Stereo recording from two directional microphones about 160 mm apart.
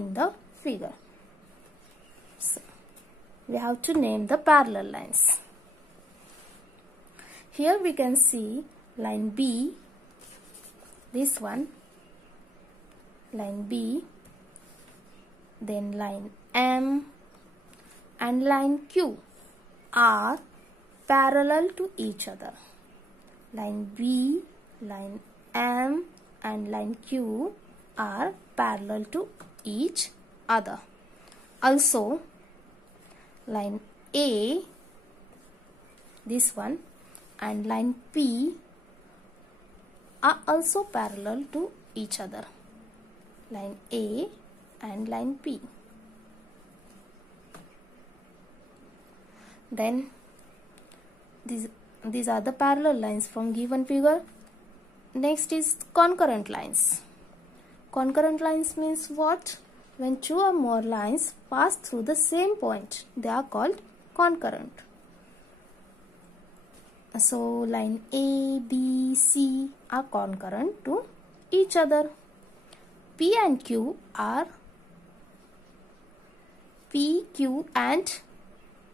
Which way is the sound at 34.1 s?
5° left (ahead or behind).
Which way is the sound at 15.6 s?
10° right (ahead or behind).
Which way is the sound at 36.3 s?
10° right (ahead or behind).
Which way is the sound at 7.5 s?
10° right (ahead or behind).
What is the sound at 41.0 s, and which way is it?
A woman's voice, 5° left (ahead or behind).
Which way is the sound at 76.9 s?
10° left (ahead or behind).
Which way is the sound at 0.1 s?
15° left (ahead or behind).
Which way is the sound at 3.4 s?
15° right (ahead or behind).